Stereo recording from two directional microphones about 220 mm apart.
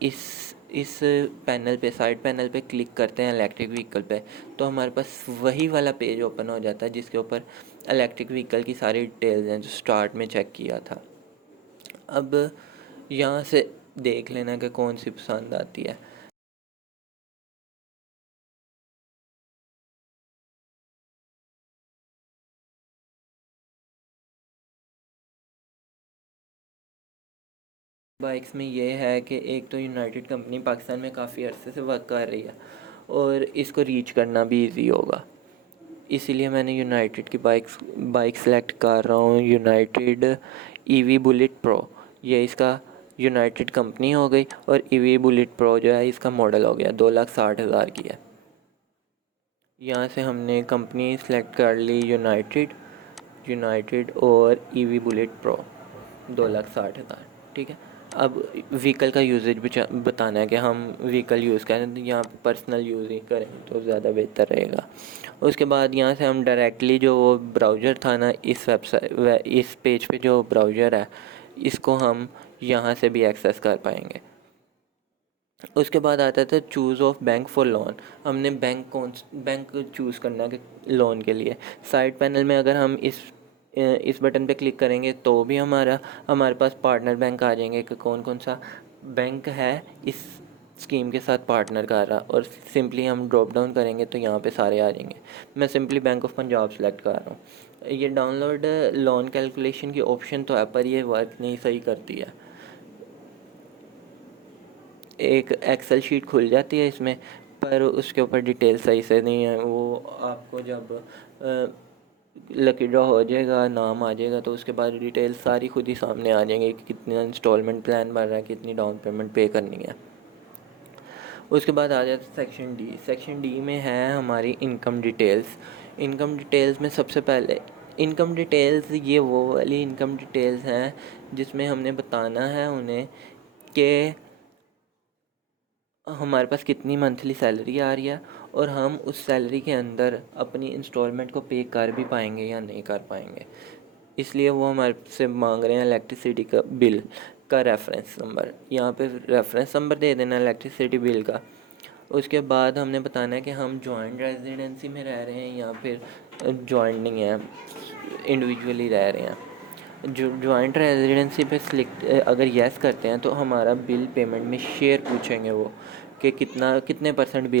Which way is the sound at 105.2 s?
50° right (ahead or behind).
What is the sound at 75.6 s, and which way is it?
Speech, 50° right (ahead or behind).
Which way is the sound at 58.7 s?
50° right (ahead or behind).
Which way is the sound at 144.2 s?
45° right (ahead or behind).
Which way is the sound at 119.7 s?
45° right (ahead or behind).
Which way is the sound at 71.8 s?
45° right (ahead or behind).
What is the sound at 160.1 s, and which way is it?
Speech, 50° right (ahead or behind).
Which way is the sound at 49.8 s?
50° right (ahead or behind).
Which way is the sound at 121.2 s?
45° right (ahead or behind).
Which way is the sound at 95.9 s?
50° right (ahead or behind).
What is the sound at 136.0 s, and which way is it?
Speech, 45° right (ahead or behind).